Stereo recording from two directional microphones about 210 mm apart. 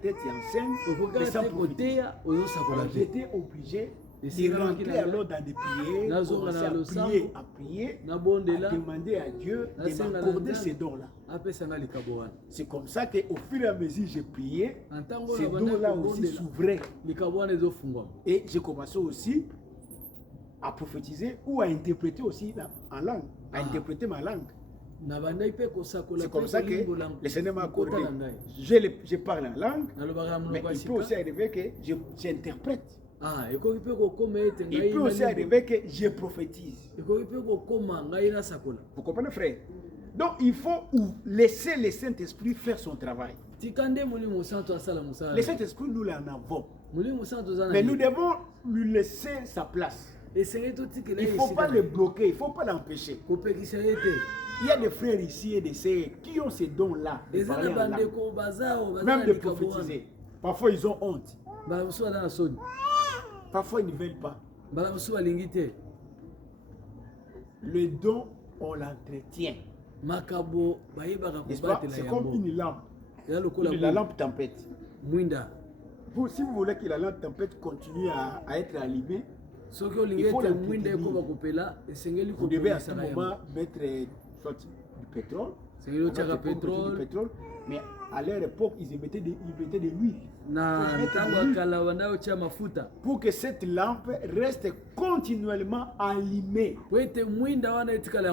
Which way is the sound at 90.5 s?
55° right (ahead or behind).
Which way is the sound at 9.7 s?
60° right (ahead or behind).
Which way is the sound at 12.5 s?
5° right (ahead or behind).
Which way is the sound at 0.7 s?
15° left (ahead or behind).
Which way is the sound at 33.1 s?
60° right (ahead or behind).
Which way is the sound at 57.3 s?
55° right (ahead or behind).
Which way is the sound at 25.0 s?
60° right (ahead or behind).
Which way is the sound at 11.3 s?
60° right (ahead or behind).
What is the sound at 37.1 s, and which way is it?
A man's voice, 65° right (ahead or behind).